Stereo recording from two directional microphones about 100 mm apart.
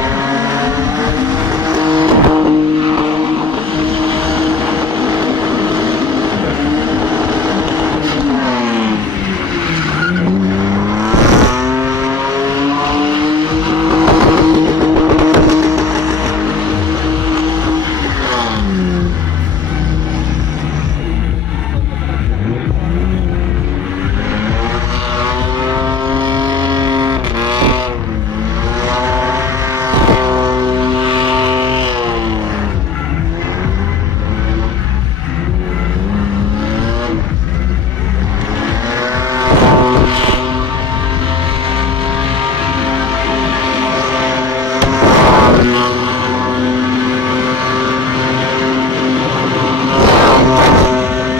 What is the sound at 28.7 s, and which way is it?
Vehicle, 30° right (ahead or behind).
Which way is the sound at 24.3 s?
25° right (ahead or behind).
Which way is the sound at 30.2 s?
45° right (ahead or behind).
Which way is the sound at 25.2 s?
40° right (ahead or behind).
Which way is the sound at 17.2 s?
45° right (ahead or behind).